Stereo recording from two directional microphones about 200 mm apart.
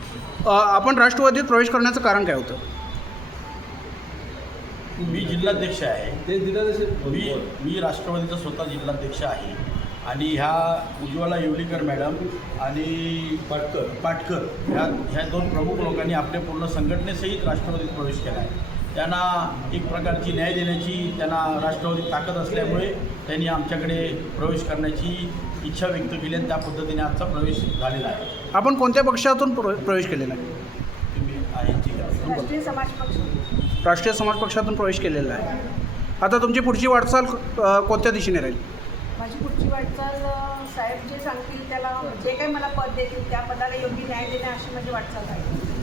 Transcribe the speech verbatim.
आपण राष्ट्रवादीत प्रवेश करण्याचं कारण काय होतं? मी जिल्हाध्यक्ष आहे. ते जिल्हाध्यक्ष मी मी राष्ट्रवादीचा स्वतः जिल्हाध्यक्ष आहे आणि ह्या उज्ज्वला येवलेकर मॅडम आणि पाटकर पाटकर ह्या ह्या दोन प्रमुख लोकांनी आपल्या पूर्ण संघटनेसहित राष्ट्रवादीत प्रवेश केला आहे. त्यांना एक प्रकारची न्याय देण्याची त्यांना राष्ट्रवादीत ताकद असल्यामुळे त्यांनी आमच्याकडे प्रवेश करण्याची इच्छा व्यक्त केली आणि त्या पद्धतीने आजचा प्रवेश झालेला आहे. आपण कोणत्या पक्षातून प्रवेश केलेला आहे? राष्ट्रीय समाज पक्ष राष्ट्रीय समाज पक्षातून प्रवेश केलेला आहे. आता तुमची पुढची वाटचाल कोणत्या दिशेने राहील? माझी पुढची वाटचाल साहेब जे सांगतील त्याला जे काही मला पद देतील त्या पदाला योग्य न्याय देणे अशी माझी वाटचाल आहे.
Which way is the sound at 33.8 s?
Centre (ahead or behind).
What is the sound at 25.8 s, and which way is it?
A man's voice, 5° left (ahead or behind).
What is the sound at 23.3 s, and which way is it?
A man's voice, 5° left (ahead or behind).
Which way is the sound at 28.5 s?
Centre (ahead or behind).